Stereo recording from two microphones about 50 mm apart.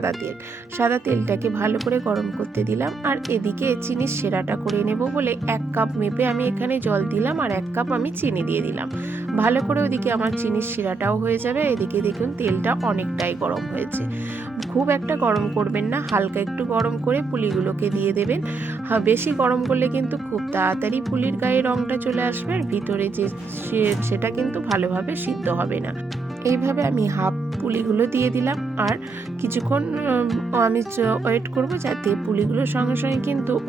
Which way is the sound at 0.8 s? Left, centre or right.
Right.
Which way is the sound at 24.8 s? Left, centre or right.
Right.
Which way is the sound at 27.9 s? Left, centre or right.
Right.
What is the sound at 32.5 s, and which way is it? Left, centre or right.
Music, right.